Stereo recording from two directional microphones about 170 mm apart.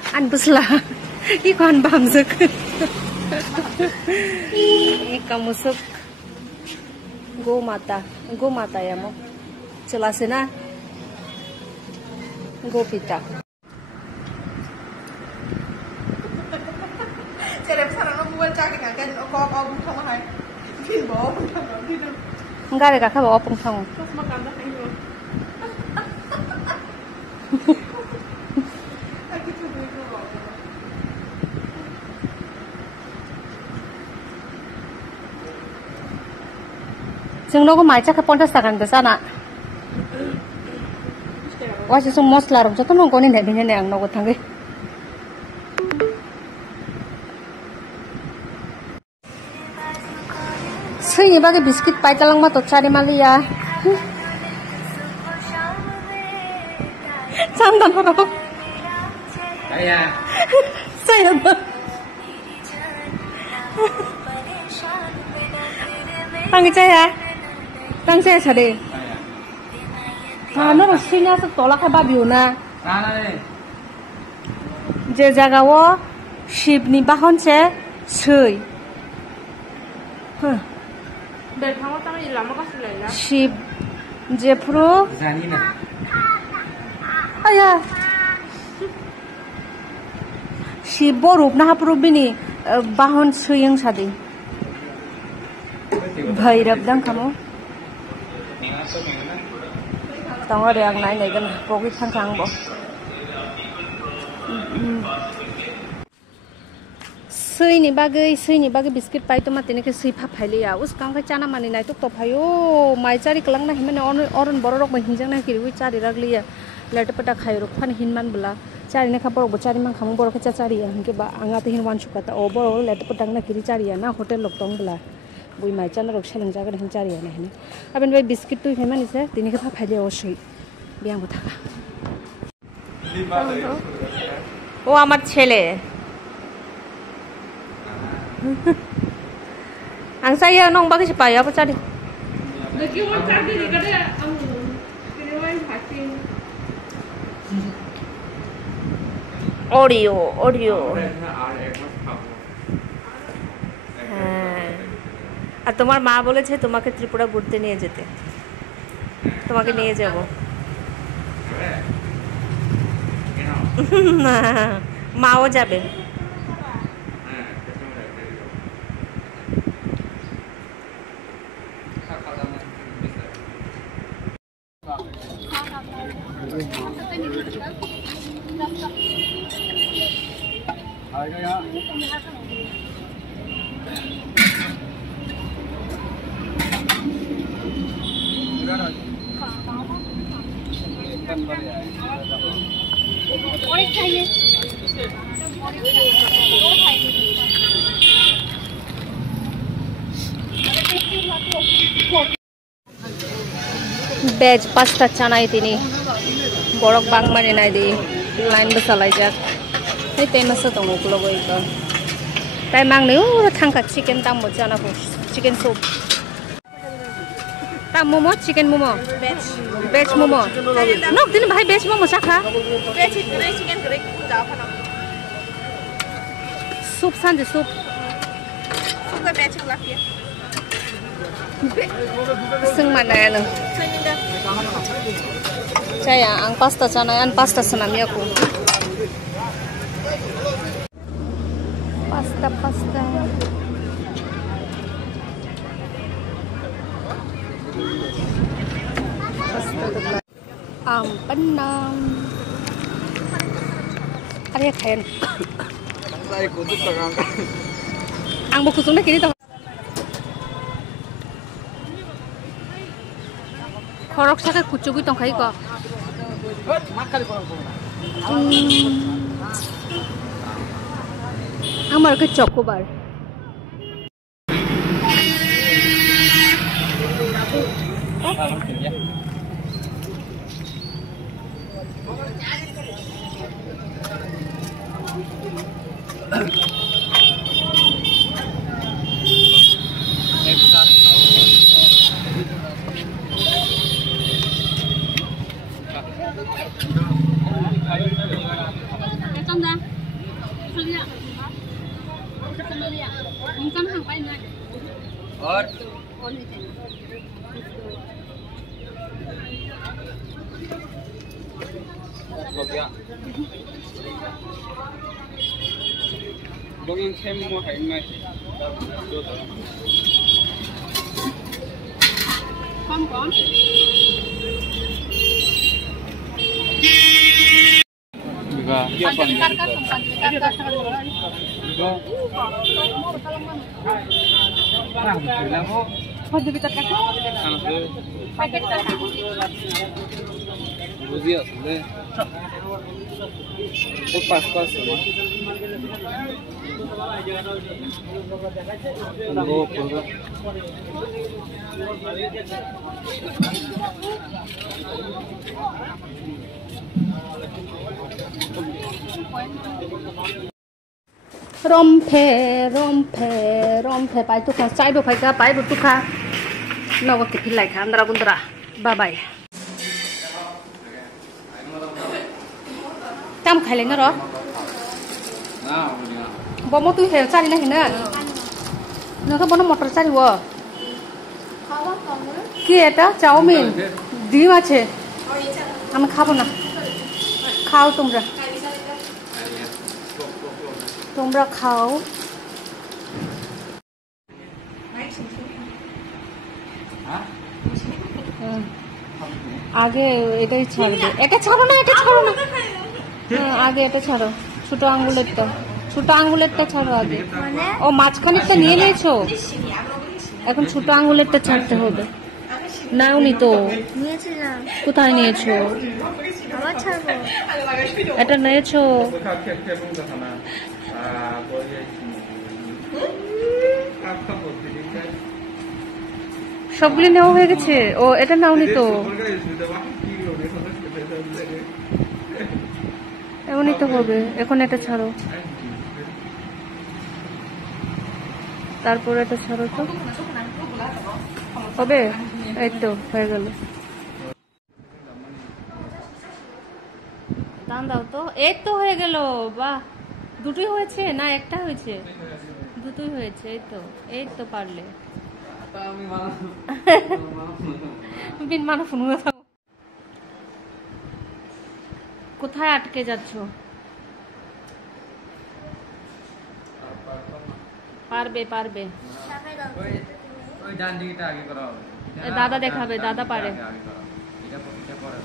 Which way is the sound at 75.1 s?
10° right (ahead or behind).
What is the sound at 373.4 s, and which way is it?
Speech, 5° left (ahead or behind).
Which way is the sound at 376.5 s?
Centre (ahead or behind).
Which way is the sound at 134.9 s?
Centre (ahead or behind).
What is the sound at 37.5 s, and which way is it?
A woman's voice, centre (ahead or behind).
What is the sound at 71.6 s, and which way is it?
A woman's voice, 20° right (ahead or behind).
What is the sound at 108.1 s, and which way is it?
A woman's voice, 85° left.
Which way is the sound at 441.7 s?
15° right (ahead or behind).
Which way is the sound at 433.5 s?
5° right (ahead or behind).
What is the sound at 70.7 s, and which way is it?
A woman's voice, 20° right (ahead or behind).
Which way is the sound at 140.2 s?
10° left (ahead or behind).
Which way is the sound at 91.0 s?
15° left (ahead or behind).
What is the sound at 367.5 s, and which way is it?
Speech, 15° left (ahead or behind).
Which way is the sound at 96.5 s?
10° left (ahead or behind).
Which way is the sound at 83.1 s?
5° left (ahead or behind).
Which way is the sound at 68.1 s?
20° right (ahead or behind).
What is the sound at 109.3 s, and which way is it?
Speech, 5° left (ahead or behind).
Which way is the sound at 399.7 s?
25° right (ahead or behind).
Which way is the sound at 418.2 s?
35° right (ahead or behind).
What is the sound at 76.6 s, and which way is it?
A woman's voice, 5° left (ahead or behind).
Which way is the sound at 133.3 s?
10° right (ahead or behind).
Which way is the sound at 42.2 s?
25° left (ahead or behind).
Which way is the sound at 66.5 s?
5° left (ahead or behind).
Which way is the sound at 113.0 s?
10° left (ahead or behind).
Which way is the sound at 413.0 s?
35° right (ahead or behind).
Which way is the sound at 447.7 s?
10° right (ahead or behind).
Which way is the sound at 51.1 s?
20° left (ahead or behind).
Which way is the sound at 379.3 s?
10° left (ahead or behind).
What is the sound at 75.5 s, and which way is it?
A woman's voice, 10° left (ahead or behind).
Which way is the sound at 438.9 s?
10° right (ahead or behind).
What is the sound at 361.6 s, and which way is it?
Female singing, 30° left (ahead or behind).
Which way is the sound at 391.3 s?
10° left (ahead or behind).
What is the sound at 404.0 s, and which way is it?
A woman's voice, 25° right (ahead or behind).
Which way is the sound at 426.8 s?
10° right (ahead or behind).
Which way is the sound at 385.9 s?
5° left (ahead or behind).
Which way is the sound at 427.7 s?
15° right (ahead or behind).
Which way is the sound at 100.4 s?
15° right (ahead or behind).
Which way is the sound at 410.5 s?
20° right (ahead or behind).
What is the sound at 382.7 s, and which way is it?
A woman's voice, 10° left (ahead or behind).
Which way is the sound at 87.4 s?
25° right (ahead or behind).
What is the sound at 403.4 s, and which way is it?
A woman's voice, 25° right (ahead or behind).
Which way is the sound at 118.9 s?
25° left (ahead or behind).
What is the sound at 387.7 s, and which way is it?
A woman's voice, 5° left (ahead or behind).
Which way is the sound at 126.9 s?
25° left (ahead or behind).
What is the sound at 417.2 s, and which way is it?
A woman's voice, 65° left (ahead or behind).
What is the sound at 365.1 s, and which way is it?
Speech, 20° left (ahead or behind).